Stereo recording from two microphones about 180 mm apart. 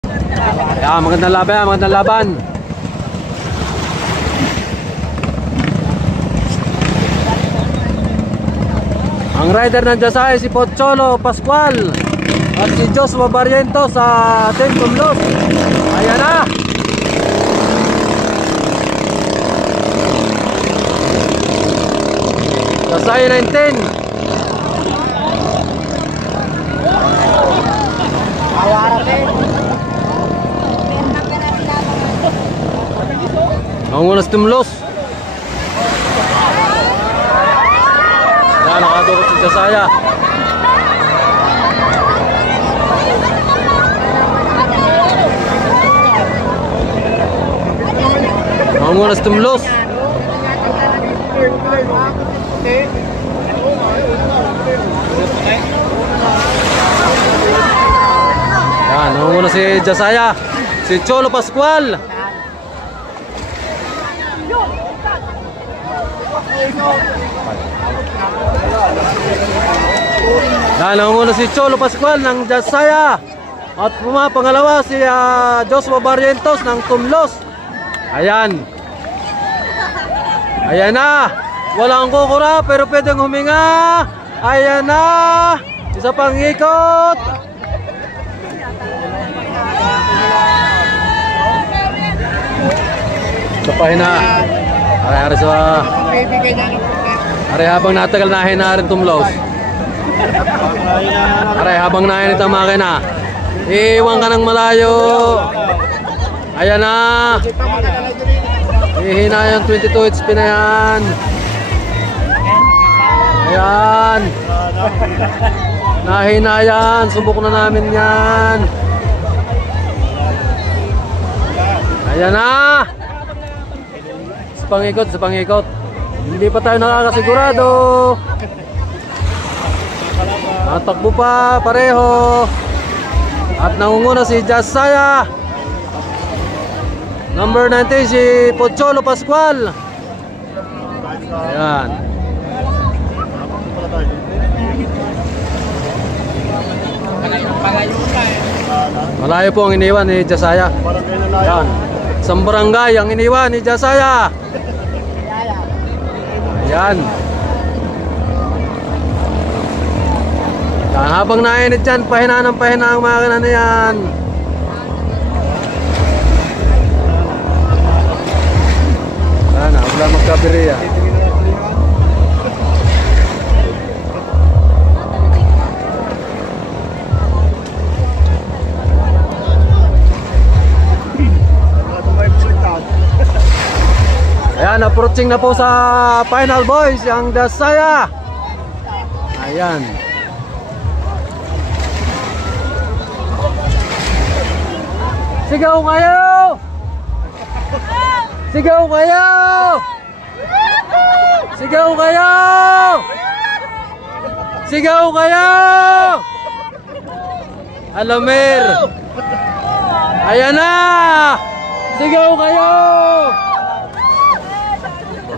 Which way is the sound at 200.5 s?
70° right (ahead or behind).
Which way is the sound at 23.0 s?
Centre (ahead or behind).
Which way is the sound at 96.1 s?
40° right (ahead or behind).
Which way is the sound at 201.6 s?
15° right (ahead or behind).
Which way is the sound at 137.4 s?
Centre (ahead or behind).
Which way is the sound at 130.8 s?
5° left (ahead or behind).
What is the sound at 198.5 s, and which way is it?
A man's voice, 20° right (ahead or behind).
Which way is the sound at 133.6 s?
Centre (ahead or behind).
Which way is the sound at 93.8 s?
Centre (ahead or behind).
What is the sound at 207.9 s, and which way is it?
Speech, 5° right (ahead or behind).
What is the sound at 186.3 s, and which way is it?
A man's voice, 5° right (ahead or behind).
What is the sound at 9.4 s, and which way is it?
Speech, 15° left (ahead or behind).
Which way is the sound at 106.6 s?
Centre (ahead or behind).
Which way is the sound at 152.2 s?
Centre (ahead or behind).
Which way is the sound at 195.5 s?
10° left (ahead or behind).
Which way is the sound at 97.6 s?
Centre (ahead or behind).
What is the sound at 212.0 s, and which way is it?
A man's voice, 35° left (ahead or behind).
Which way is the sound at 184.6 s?
Centre (ahead or behind).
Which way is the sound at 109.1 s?
Centre (ahead or behind).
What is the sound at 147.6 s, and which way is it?
Vehicle, 35° right (ahead or behind).